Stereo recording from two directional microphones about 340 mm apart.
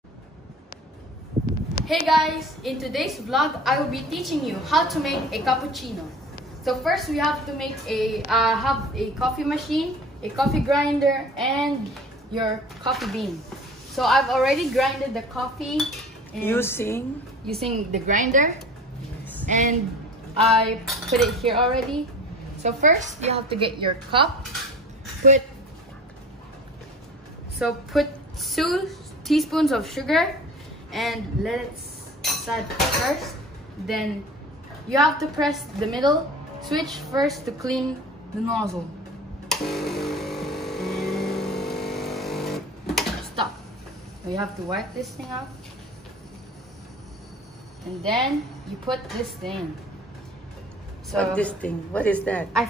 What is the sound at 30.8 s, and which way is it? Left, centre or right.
Cutlery, centre.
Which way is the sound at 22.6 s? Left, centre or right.
Right.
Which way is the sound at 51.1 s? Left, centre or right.
Centre.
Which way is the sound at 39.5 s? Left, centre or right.
Centre.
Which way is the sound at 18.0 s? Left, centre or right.
Right.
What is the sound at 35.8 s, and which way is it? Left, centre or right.
A woman's voice, centre.